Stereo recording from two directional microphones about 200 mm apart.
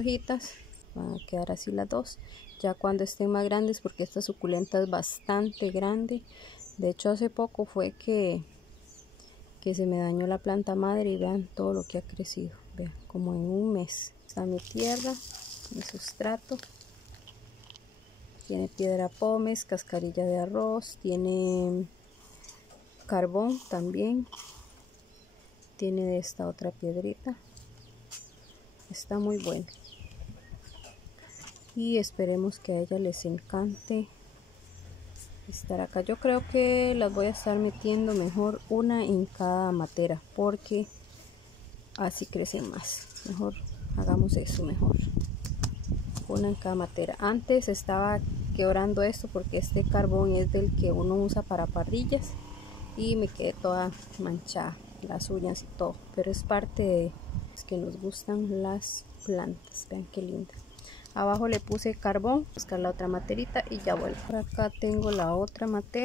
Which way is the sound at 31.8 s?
15° left (ahead or behind).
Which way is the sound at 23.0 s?
15° left (ahead or behind).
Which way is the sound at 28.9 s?
15° left (ahead or behind).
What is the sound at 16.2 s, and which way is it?
Speech, 20° left (ahead or behind).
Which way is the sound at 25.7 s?
15° left (ahead or behind).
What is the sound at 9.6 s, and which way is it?
Speech, 20° left (ahead or behind).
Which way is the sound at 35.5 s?
25° left (ahead or behind).